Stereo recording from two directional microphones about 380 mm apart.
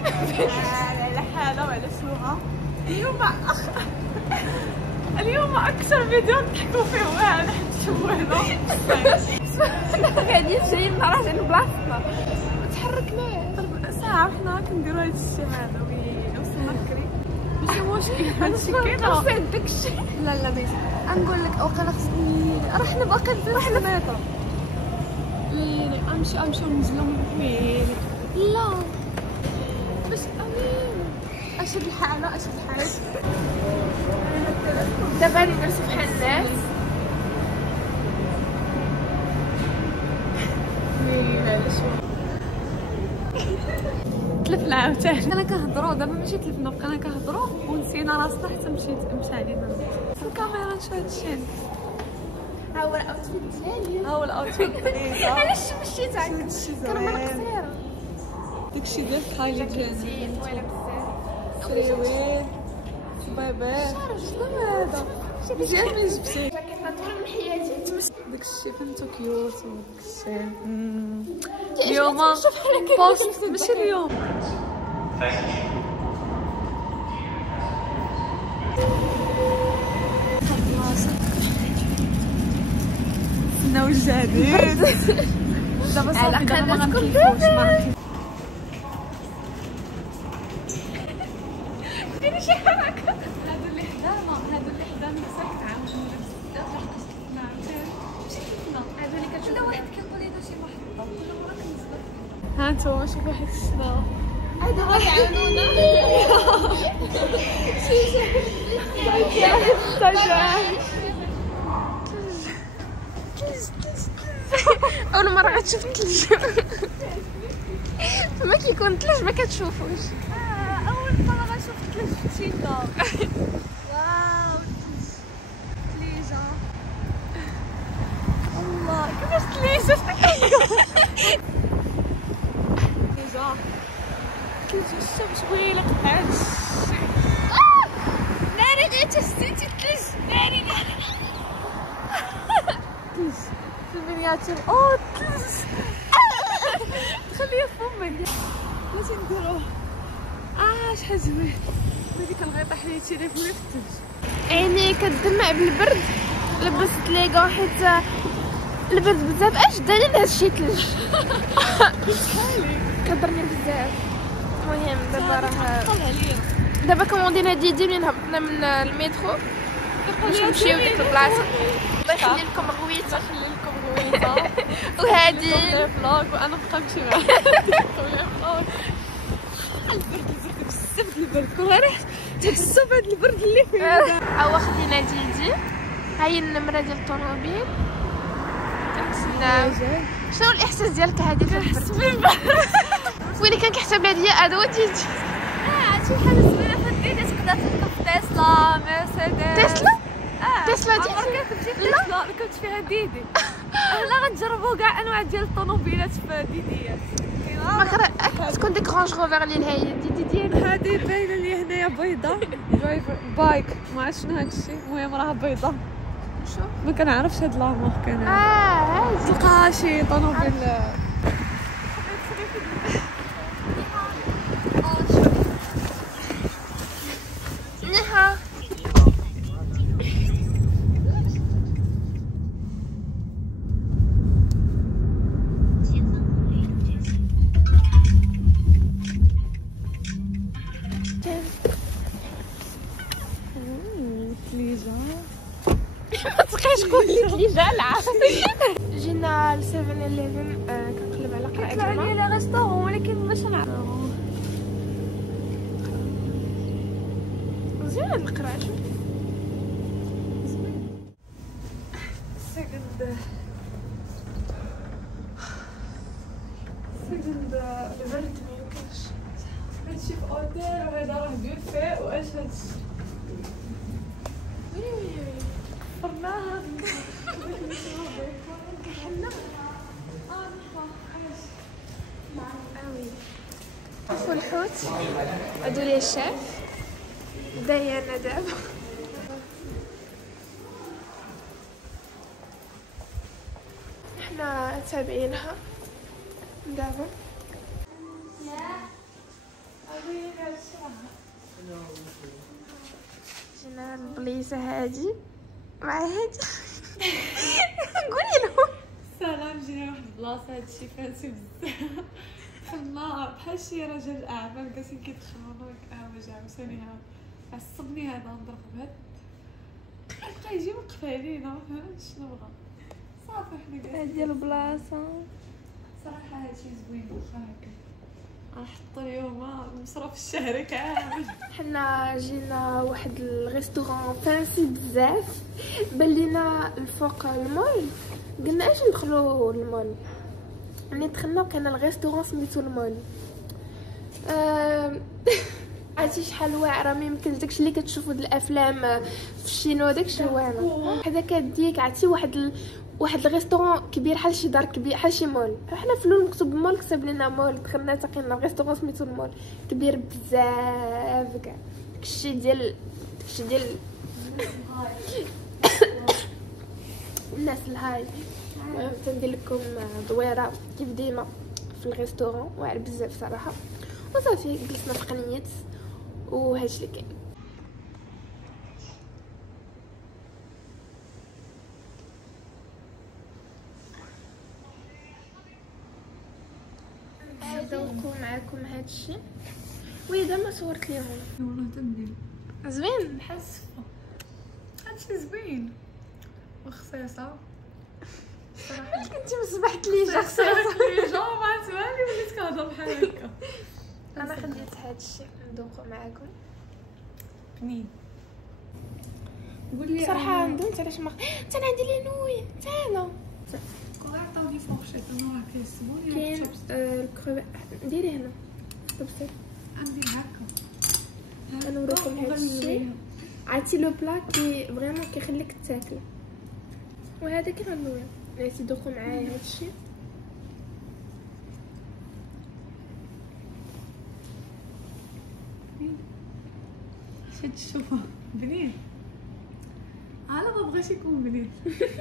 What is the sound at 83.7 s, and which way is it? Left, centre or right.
Speech, centre.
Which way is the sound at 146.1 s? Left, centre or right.
Centre.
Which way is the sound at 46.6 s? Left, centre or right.
Centre.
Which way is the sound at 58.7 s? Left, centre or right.
Centre.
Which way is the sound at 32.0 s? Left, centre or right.
Centre.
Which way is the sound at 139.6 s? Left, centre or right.
Centre.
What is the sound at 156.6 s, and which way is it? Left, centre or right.
Speech, centre.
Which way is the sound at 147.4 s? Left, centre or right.
Centre.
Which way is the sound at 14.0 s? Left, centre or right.
Centre.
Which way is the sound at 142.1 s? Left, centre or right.
Centre.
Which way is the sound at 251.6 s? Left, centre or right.
Centre.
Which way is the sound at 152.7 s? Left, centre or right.
Left.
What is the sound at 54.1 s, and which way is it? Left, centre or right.
A woman's voice, centre.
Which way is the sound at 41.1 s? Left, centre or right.
Centre.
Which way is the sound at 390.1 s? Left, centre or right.
Centre.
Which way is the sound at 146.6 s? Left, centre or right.
Centre.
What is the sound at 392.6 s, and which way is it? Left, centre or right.
Speech, centre.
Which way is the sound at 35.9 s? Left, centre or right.
Centre.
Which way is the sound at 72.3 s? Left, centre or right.
Centre.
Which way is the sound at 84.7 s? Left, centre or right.
Centre.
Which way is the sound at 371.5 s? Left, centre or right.
Centre.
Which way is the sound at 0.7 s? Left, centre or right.
Centre.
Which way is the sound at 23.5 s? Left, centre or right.
Centre.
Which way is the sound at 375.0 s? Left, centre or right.
Centre.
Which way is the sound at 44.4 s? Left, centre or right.
Centre.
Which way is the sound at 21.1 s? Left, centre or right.
Centre.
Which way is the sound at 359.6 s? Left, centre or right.
Centre.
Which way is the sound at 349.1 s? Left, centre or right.
Centre.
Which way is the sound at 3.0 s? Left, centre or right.
Centre.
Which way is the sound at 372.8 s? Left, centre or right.
Centre.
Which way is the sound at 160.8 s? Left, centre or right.
Centre.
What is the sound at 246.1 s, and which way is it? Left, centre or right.
Speech, centre.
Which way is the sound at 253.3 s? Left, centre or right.
Centre.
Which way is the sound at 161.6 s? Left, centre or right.
Centre.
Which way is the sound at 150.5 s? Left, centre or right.
Left.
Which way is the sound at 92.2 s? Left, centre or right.
Centre.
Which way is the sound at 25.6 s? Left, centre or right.
Centre.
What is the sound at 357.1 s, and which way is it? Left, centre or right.
A woman's voice, left.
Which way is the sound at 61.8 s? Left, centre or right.
Centre.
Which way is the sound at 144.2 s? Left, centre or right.
Centre.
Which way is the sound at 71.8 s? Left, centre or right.
Centre.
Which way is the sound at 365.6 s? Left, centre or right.
Centre.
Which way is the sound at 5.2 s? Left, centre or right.
Centre.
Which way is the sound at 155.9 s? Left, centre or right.
Centre.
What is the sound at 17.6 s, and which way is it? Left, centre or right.
Speech, centre.